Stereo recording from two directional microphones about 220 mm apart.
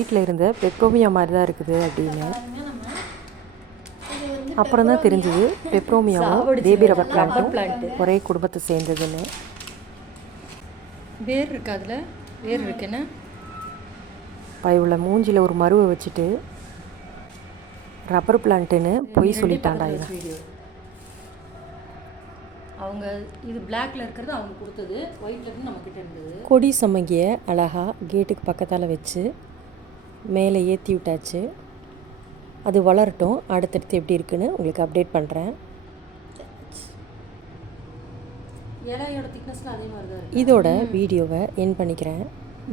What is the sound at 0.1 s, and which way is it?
Speech, 35° right (ahead or behind).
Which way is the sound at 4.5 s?
35° right (ahead or behind).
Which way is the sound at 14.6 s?
40° right (ahead or behind).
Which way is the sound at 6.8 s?
35° right (ahead or behind).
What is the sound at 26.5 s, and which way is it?
A woman's voice, 35° right (ahead or behind).